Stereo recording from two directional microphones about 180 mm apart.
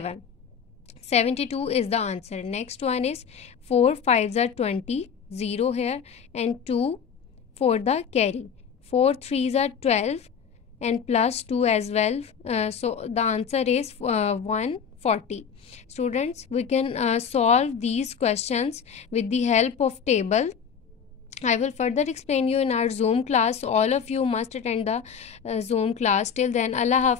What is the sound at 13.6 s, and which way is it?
A woman's voice, 35° left (ahead or behind).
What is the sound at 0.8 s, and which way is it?
A woman's voice, 35° left (ahead or behind).